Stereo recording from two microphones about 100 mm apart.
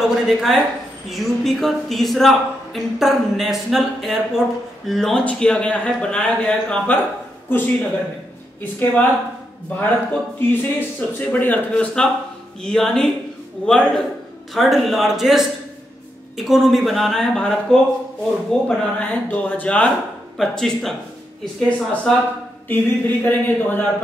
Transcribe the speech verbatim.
लोगों ने देखा है यूपी का तीसरा इंटरनेशनल एयरपोर्ट लॉन्च किया गया है, बनाया गया है कहां पर, कुशीनगर में। इसके बाद भारत को तीसरी सबसे बड़ी अर्थव्यवस्था यानी वर्ल्ड थर्ड लार्जेस्ट इकोनॉमी बनाना है भारत को, और वो बनाना है दो हजार पच्चीस तक। इसके साथ साथ टीवी फ्री करेंगे दो हजार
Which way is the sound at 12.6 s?
5° left (ahead or behind).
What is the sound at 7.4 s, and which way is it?
A man's voice, 20° left (ahead or behind).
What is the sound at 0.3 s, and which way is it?
Speech, centre (ahead or behind).